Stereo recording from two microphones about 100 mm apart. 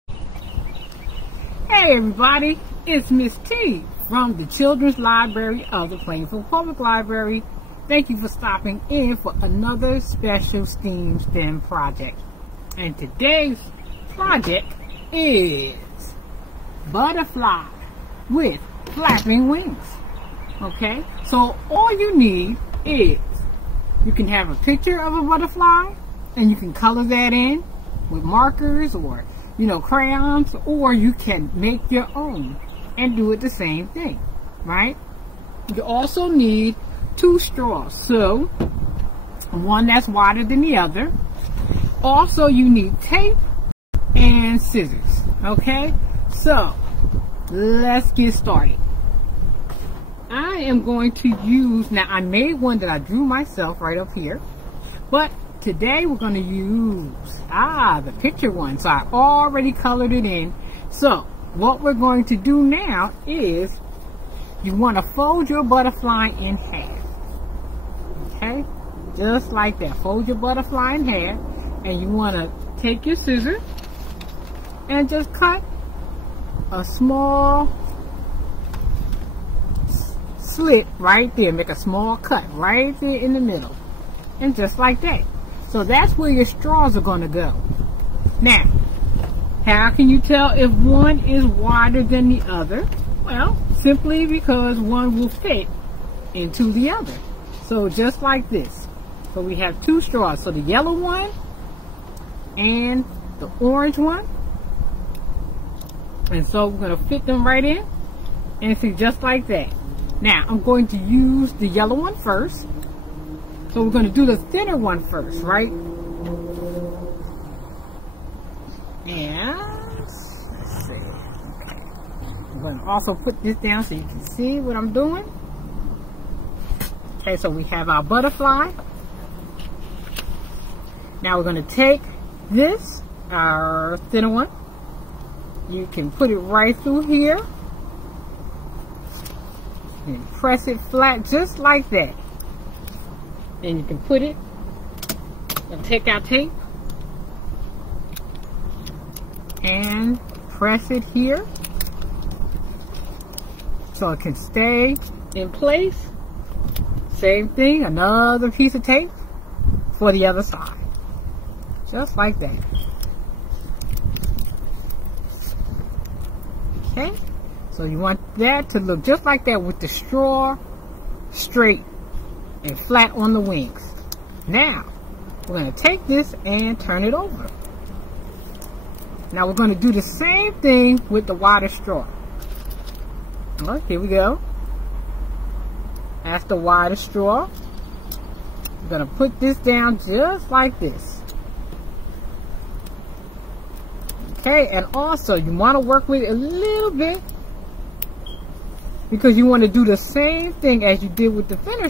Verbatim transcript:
Hey everybody, it's Miss T from the Children's Library of the Plainsville Public Library. Thank you for stopping in for another special STEAM STEM project. And today's project is butterfly with flapping wings. Okay, so all you need is you can have a picture of a butterfly and you can color that in with markers or you know crayons, or you can make your own and do it the same thing, right? You also need two straws, so one that's wider than the other. Also you need tape and scissors. Okay, so let's get started. I am going to use, now I made one that I drew myself right up here, but today we're going to use ah the picture one, so I already colored it in. So what we're going to do now is you want to fold your butterfly in half. Okay, just like that. Fold your butterfly in half, and you want to take your scissors and just cut a small slit right there. Make a small cut right there in the middle, and just like that. So that's where your straws are going to go. Now, how can you tell if one is wider than the other? Well, simply because one will fit into the other. So just like this. So we have two straws. So the yellow one and the orange one. And so we're going to fit them right in. And see, just like that. Now, I'm going to use the yellow one first. So we're going to do the thinner one first, right? And let's see. Okay. I'm going to also put this down so you can see what I'm doing. Okay, so we have our butterfly. Now we're going to take this, our thinner one. You can put it right through here. And press it flat just like that. And you can put it and take our tape and press it here so it can stay in place. Same thing, another piece of tape for the other side. Just like that. Okay, so you want that to look just like that with the straw straight and flat on the wings. Now we're going to take this and turn it over. Now we're going to do the same thing with the wider straw. Oh, here we go. That's the wider straw. I'm going to put this down just like this. Okay, and also you want to work with it a little bit because you want to do the same thing as you did with the thinner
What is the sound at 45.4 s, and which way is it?
Speech, 25° left (ahead or behind).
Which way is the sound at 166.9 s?
35° left (ahead or behind).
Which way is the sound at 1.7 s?
25° left (ahead or behind).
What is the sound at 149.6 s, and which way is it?
Speech, 20° left (ahead or behind).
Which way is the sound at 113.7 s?
15° left (ahead or behind).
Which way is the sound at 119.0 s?
30° left (ahead or behind).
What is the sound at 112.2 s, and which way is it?
Speech, 25° left (ahead or behind).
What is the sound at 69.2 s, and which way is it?
Speech, 30° left (ahead or behind).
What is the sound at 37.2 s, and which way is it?
Speech, 20° left (ahead or behind).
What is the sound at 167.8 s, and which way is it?
Speech, 30° left (ahead or behind).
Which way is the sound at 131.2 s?
25° left (ahead or behind).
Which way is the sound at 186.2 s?
30° left (ahead or behind).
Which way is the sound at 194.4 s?
30° left (ahead or behind).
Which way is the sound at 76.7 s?
30° left (ahead or behind).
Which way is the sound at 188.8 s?
30° left (ahead or behind).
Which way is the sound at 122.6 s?
25° left (ahead or behind).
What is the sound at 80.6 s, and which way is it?
Speech, 30° left (ahead or behind).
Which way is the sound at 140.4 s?
25° left (ahead or behind).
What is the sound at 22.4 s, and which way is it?
Speech, 20° left (ahead or behind).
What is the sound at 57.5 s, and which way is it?
Speech, 30° left (ahead or behind).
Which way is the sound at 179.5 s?
30° left (ahead or behind).